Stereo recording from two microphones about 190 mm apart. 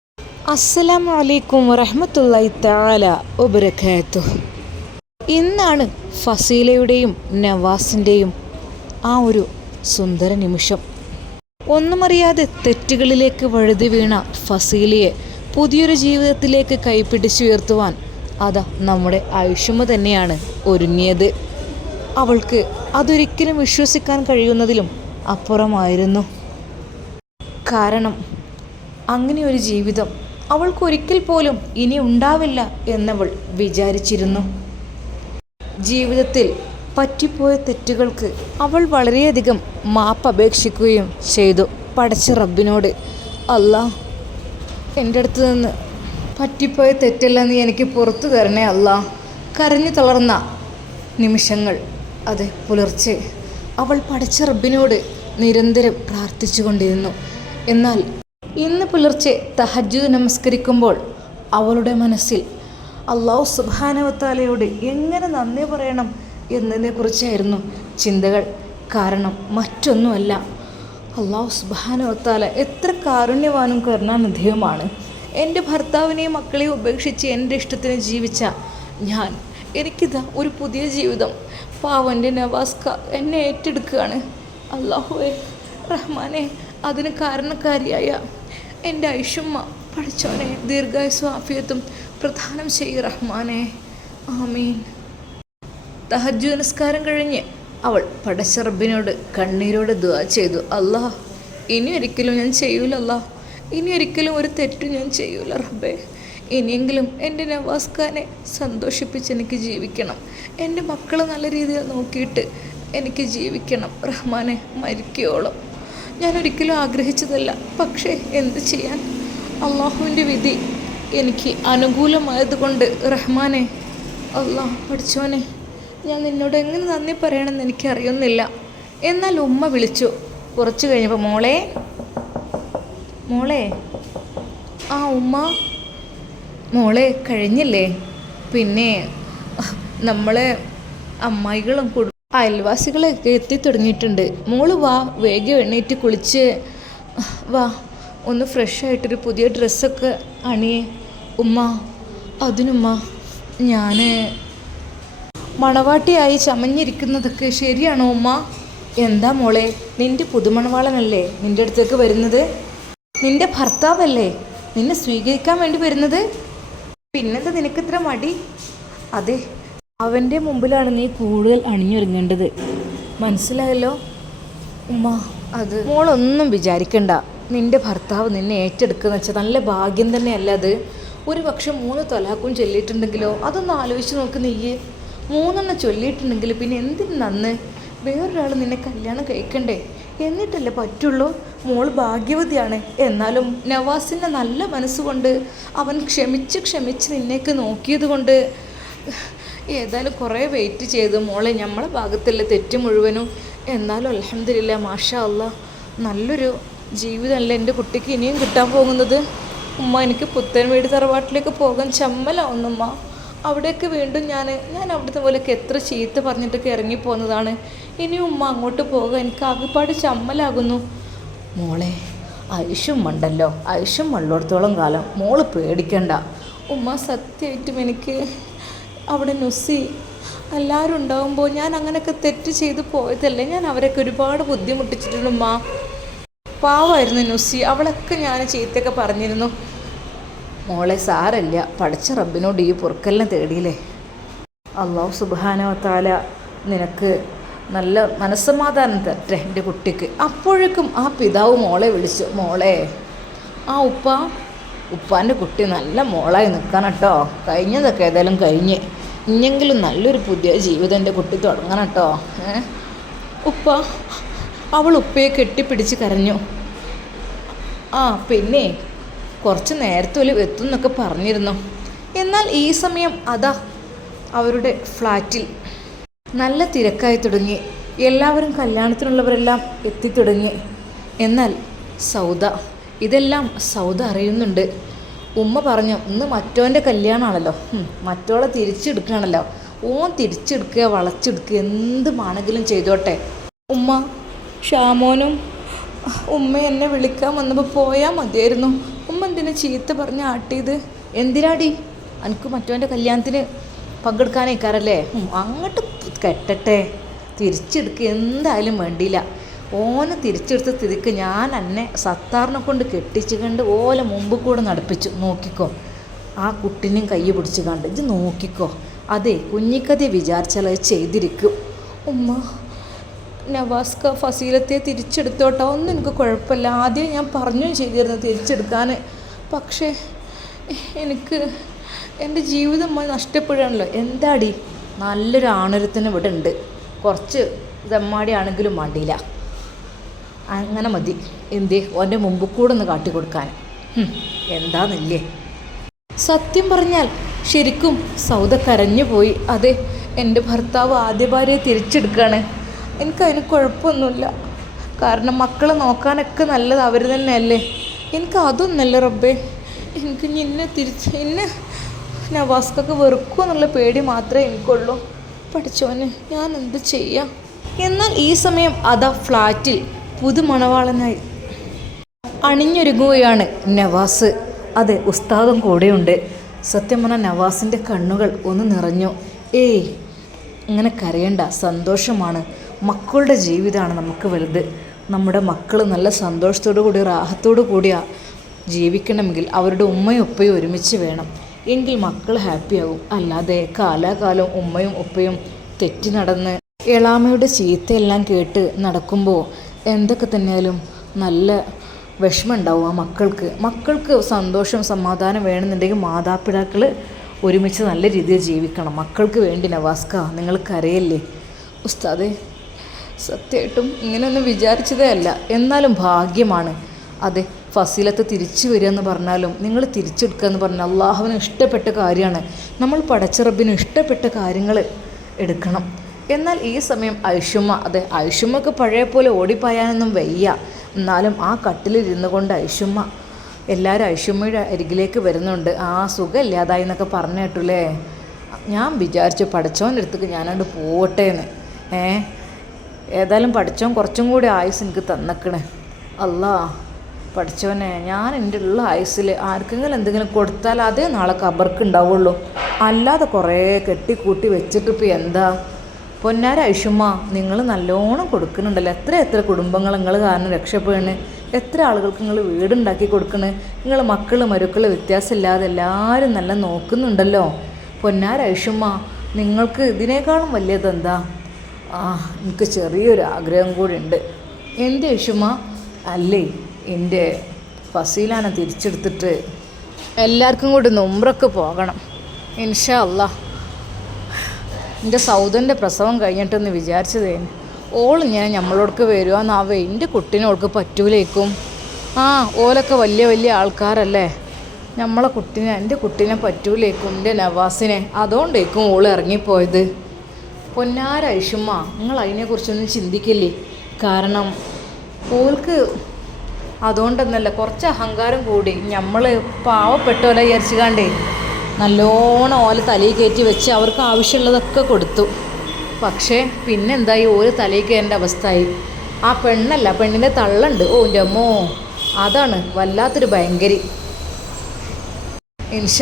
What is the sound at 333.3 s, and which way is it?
A woman's voice, 5° right (ahead or behind).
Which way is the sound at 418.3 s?
25° right (ahead or behind).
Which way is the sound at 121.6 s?
35° left (ahead or behind).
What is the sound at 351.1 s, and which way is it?
A woman's voice, 20° right (ahead or behind).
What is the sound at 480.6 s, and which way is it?
Speech, 5° right (ahead or behind).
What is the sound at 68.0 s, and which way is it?
A woman's voice, centre (ahead or behind).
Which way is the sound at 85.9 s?
5° left (ahead or behind).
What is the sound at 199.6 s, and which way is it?
A woman's voice, 5° left (ahead or behind).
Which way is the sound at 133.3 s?
5° left (ahead or behind).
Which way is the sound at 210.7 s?
10° right (ahead or behind).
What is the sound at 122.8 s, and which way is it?
Speech, 10° left (ahead or behind).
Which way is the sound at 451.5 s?
20° right (ahead or behind).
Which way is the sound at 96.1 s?
Centre (ahead or behind).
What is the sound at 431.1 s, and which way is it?
A woman's voice, 10° left (ahead or behind).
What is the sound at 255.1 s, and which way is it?
A woman's voice, centre (ahead or behind).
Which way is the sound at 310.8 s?
Centre (ahead or behind).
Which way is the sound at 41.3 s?
5° left (ahead or behind).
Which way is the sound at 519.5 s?
5° left (ahead or behind).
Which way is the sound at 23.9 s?
25° left (ahead or behind).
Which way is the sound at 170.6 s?
20° right (ahead or behind).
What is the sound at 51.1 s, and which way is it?
Speech, 10° left (ahead or behind).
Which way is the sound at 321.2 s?
15° right (ahead or behind).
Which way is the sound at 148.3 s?
Centre (ahead or behind).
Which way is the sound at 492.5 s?
5° left (ahead or behind).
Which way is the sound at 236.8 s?
5° right (ahead or behind).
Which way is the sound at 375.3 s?
Centre (ahead or behind).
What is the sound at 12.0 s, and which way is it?
Speech, 30° left (ahead or behind).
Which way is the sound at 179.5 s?
10° right (ahead or behind).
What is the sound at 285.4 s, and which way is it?
Speech, 15° right (ahead or behind).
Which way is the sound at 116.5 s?
5° left (ahead or behind).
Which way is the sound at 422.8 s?
10° left (ahead or behind).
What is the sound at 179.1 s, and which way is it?
A woman's voice, 30° right (ahead or behind).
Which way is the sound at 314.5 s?
20° right (ahead or behind).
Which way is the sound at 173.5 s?
15° right (ahead or behind).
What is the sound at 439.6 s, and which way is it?
A man's voice, 25° right (ahead or behind).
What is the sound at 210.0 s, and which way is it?
A woman's voice, centre (ahead or behind).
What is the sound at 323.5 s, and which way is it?
A woman's voice, 5° right (ahead or behind).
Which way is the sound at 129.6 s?
Centre (ahead or behind).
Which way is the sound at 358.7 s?
15° left (ahead or behind).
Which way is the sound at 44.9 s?
20° left (ahead or behind).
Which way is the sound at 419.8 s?
25° right (ahead or behind).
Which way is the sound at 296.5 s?
20° right (ahead or behind).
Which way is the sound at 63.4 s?
30° right (ahead or behind).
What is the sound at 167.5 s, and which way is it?
A woman's voice, 10° left (ahead or behind).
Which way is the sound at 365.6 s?
15° left (ahead or behind).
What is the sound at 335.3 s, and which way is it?
A woman's voice, 10° right (ahead or behind).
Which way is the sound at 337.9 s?
5° right (ahead or behind).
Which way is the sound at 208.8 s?
15° right (ahead or behind).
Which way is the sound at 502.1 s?
20° left (ahead or behind).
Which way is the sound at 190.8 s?
5° left (ahead or behind).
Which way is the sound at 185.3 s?
5° right (ahead or behind).